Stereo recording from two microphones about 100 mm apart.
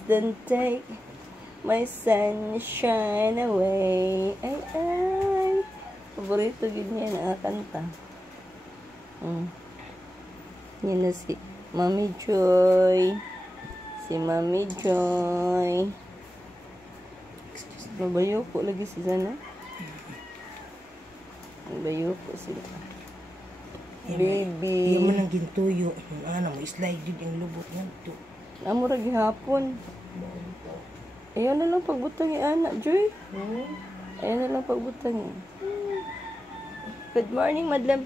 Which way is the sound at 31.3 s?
30° right (ahead or behind).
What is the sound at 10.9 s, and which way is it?
Speech, 35° right (ahead or behind).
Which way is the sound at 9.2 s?
20° right (ahead or behind).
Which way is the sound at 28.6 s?
30° right (ahead or behind).